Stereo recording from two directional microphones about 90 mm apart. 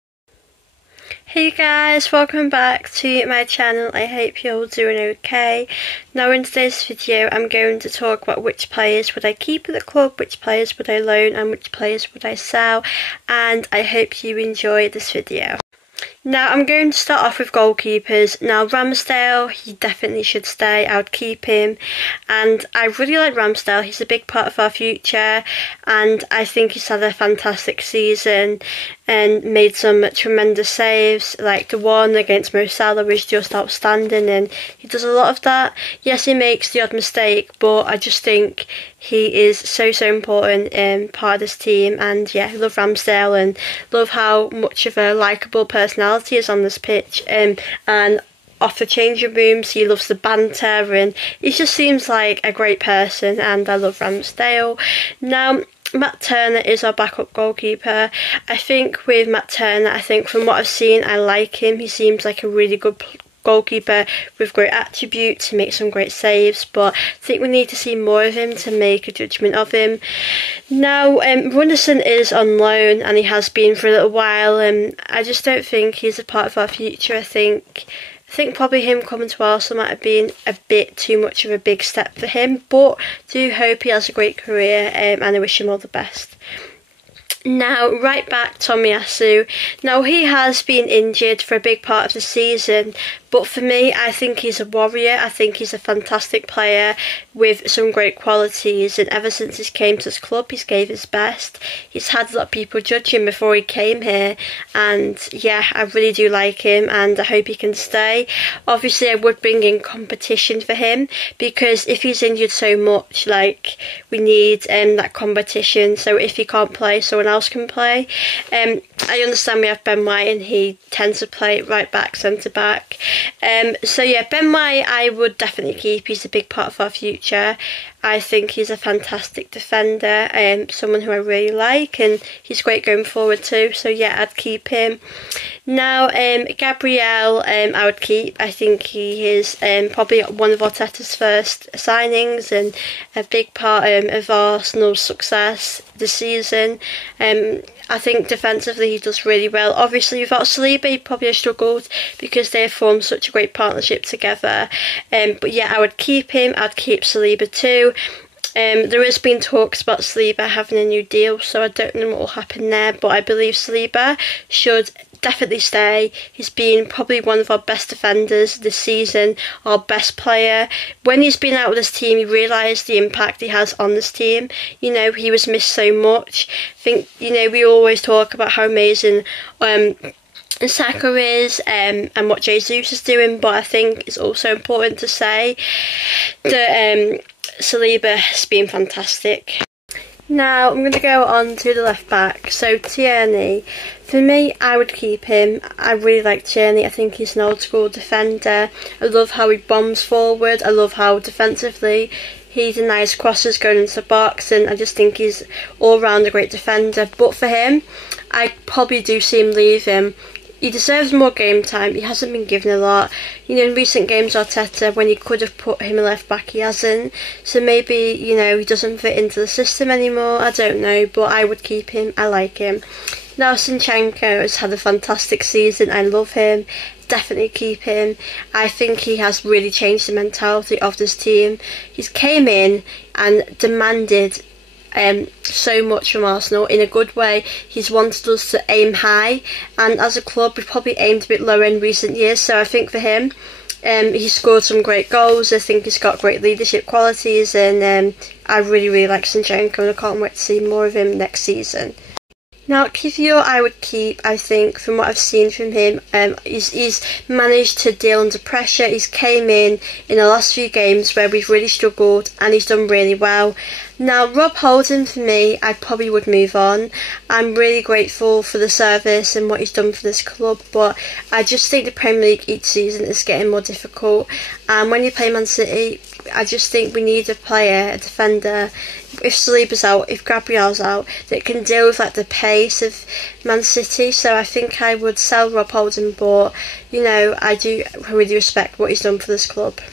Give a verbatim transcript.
Hey guys, welcome back to my channel. I hope you're all doing okay. Now in today's video I'm going to talk about which players would I keep at the club, which players would I loan and which players would I sell, and I hope you enjoy this video. Now I'm going to start off with goalkeepers. Now Ramsdale, he definitely should stay. I would keep him, and I really like Ramsdale. He's a big part of our future and I think he's had a fantastic season and made some tremendous saves, like the one against Mo Salah was just outstanding, and he does a lot of that. Yes, he makes the odd mistake, but I just think he is so so important and um, part of this team. And yeah, I love Ramsdale and love how much of a likeable personality is on this pitch, um, and off the changing rooms he loves the banter and he just seems like a great person, and I love Ramsdale. Now Matt Turner is our backup goalkeeper. I think with Matt Turner, I think from what I've seen, I like him. He seems like a really good goalkeeper with great attributes. He makes some great saves, but I think we need to see more of him to make a judgment of him. Now um, Runarsson is on loan and he has been for a little while, and I just don't think he's a part of our future. I think I think probably him coming to Arsenal might have been a bit too much of a big step for him, but do hope he has a great career um, and I wish him all the best. Now, right back, Tomiyasu. Now, he has been injured for a big part of the season, but for me, I think he's a warrior. I think he's a fantastic player with some great qualities, and ever since he came to this club, he's gave his best. He's had a lot of people judge him before he came here, and yeah, I really do like him, and I hope he can stay. Obviously, I would bring in competition for him, because if he's injured so much, like, we need um, that competition, so if he can't play, someone else can play. Um, I understand we have Ben White and he tends to play right back, centre back. Um, so yeah, Ben White I would definitely keep. He's a big part of our future. I think he's a fantastic defender, um, someone who I really like, and he's great going forward too. So yeah, I'd keep him. Now, um, Gabriel, um, I would keep. I think he is um, probably one of Arteta's first signings and a big part um, of Arsenal's success this season. Um, I think defensively he does really well. Obviously without Saliba he probably has struggled because they have formed such a great partnership together. Um, but yeah, I would keep him. I'd keep Saliba too. Um, there has been talks about Saliba having a new deal, so I don't know what will happen there, but I believe Saliba should definitely stay. He's been probably one of our best defenders this season, our best player. When he's been out with this team, he realised the impact he has on this team. You know, he was missed so much. I think, you know, we always talk about how amazing um Saka is um, and what Jesus is doing, but I think it's also important to say that um, Saliba has been fantastic. Now I'm going to go on to the left back. So Tierney, for me, I would keep him. I really like Tierney. I think he's an old school defender. I love how he bombs forward. I love how defensively he denies crosses going into the box, and I just think he's all round a great defender. But for him, I probably do see him leaving. He deserves more game time. He hasn't been given a lot. You know, in recent games, Arteta, when he could have put him a left back, he hasn't. So maybe, you know, he doesn't fit into the system anymore. I don't know, but I would keep him. I like him. Now, Zinchenko has had a fantastic season. I love him. Definitely keep him. I think he has really changed the mentality of this team. He's came in and demanded Um, so much from Arsenal in a good way. He's wanted us to aim high, and as a club we've probably aimed a bit lower in recent years, so I think for him, um, he scored some great goals. I think he's got great leadership qualities, and um, I really really like Zinchenko, and I can't wait to see more of him next season. Now, Kiwior I would keep. I think from what I've seen from him, um, he's, he's managed to deal under pressure. He's came in in the last few games where we've really struggled, and he's done really well. Now, Rob Holding, for me, I probably would move on. I'm really grateful for the service and what he's done for this club, but I just think the Premier League each season is getting more difficult. And when you play Man City, I just think we need a player, a defender, if Saliba's out, if Gabriel's out, that can deal with like the pace of Man City. So I think I would sell Rob Holding, but you know, I do really respect what he's done for this club.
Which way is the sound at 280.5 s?
10° right (ahead or behind).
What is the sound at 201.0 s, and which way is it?
Speech, 40° right (ahead or behind).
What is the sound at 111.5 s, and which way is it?
Speech, 45° right (ahead or behind).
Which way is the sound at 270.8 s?
30° right (ahead or behind).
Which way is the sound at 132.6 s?
35° right (ahead or behind).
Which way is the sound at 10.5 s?
35° right (ahead or behind).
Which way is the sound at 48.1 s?
20° right (ahead or behind).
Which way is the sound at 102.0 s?
45° right (ahead or behind).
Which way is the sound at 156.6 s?
40° right (ahead or behind).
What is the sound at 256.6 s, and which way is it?
Speech, 50° right (ahead or behind).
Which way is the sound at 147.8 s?
40° right (ahead or behind).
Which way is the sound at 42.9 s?
35° right (ahead or behind).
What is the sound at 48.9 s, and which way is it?
Speech, 30° right (ahead or behind).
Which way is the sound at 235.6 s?
50° right (ahead or behind).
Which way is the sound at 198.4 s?
40° right (ahead or behind).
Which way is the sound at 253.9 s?
35° right (ahead or behind).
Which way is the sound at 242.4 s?
25° right (ahead or behind).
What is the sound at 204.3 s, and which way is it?
Speech, 30° right (ahead or behind).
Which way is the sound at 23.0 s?
35° right (ahead or behind).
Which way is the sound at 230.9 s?
55° right (ahead or behind).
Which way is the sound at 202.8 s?
40° right (ahead or behind).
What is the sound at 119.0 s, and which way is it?
Speech, 30° right (ahead or behind).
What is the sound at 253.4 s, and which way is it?
Speech, 25° right (ahead or behind).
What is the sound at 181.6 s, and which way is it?
Speech, 40° right (ahead or behind).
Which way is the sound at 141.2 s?
35° right (ahead or behind).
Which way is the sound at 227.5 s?
40° right (ahead or behind).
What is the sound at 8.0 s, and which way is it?
Speech, 15° right (ahead or behind).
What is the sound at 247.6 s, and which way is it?
Speech, 40° right (ahead or behind).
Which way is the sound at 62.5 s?
30° right (ahead or behind).